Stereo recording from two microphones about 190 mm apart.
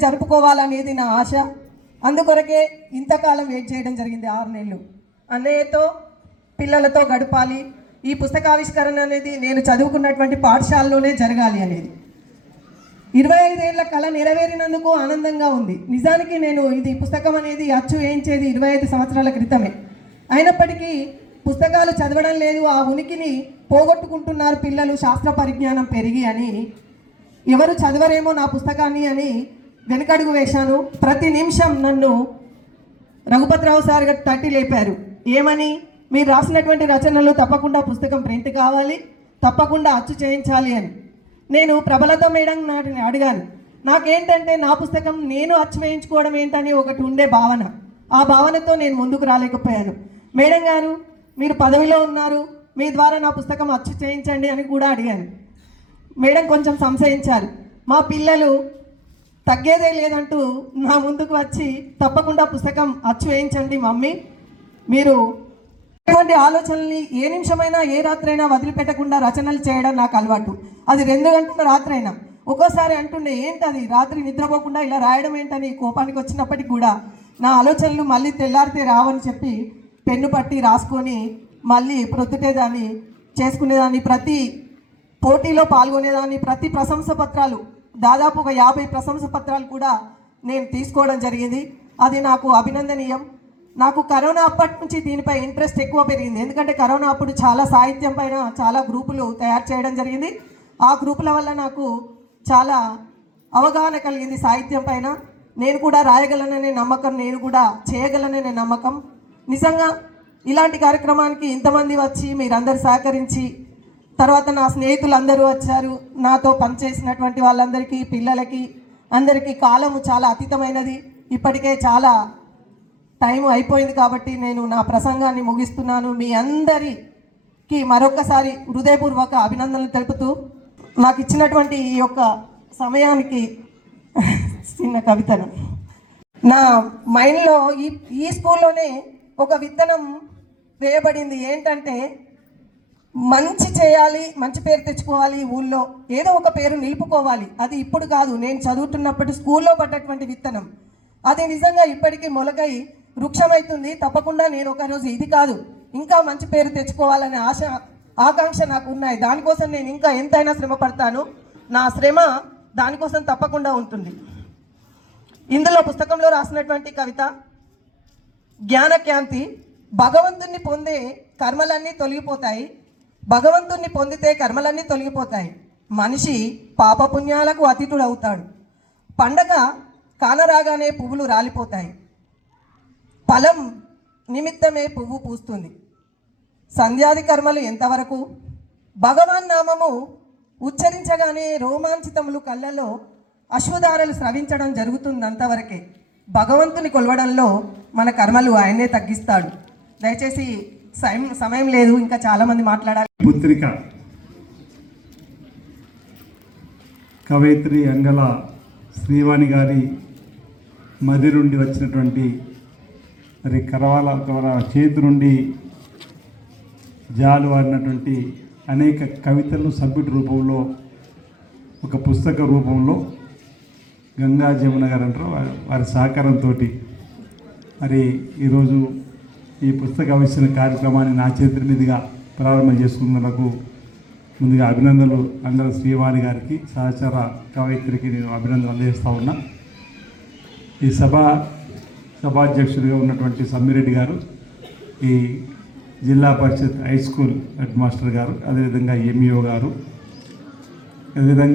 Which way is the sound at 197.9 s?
50° right (ahead or behind).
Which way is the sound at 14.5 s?
40° right (ahead or behind).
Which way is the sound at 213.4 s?
55° right (ahead or behind).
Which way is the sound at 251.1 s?
60° right (ahead or behind).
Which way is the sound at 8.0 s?
65° right (ahead or behind).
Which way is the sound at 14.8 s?
60° right (ahead or behind).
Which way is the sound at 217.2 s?
60° right (ahead or behind).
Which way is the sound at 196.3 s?
45° right (ahead or behind).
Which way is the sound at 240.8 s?
60° right (ahead or behind).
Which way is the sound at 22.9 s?
45° right (ahead or behind).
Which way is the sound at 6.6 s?
65° right (ahead or behind).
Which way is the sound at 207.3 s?
60° right (ahead or behind).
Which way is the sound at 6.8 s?
45° right (ahead or behind).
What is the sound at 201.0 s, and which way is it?
A woman's voice, 50° right (ahead or behind).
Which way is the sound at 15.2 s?
40° right (ahead or behind).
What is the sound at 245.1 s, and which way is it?
A man's voice, 60° right (ahead or behind).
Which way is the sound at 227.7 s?
60° right (ahead or behind).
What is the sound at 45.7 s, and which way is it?
A woman's voice, 35° right (ahead or behind).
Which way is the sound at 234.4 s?
60° right (ahead or behind).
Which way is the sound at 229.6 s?
60° right (ahead or behind).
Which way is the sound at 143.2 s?
30° right (ahead or behind).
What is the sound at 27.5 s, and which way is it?
A woman's voice, 45° right (ahead or behind).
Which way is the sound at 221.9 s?
55° right (ahead or behind).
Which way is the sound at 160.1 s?
30° right (ahead or behind).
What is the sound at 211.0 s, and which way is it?
A man's voice, 60° right (ahead or behind).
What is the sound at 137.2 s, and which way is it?
A woman's voice, 30° right (ahead or behind).